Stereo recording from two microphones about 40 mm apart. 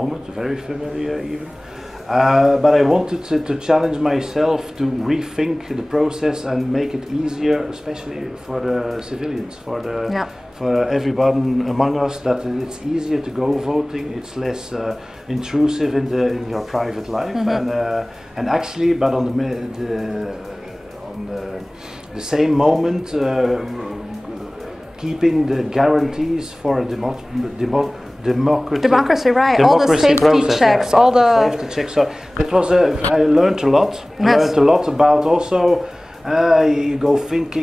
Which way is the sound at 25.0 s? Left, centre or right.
Centre.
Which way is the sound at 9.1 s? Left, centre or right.
Centre.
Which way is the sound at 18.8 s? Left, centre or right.
Centre.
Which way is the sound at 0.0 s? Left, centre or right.
Centre.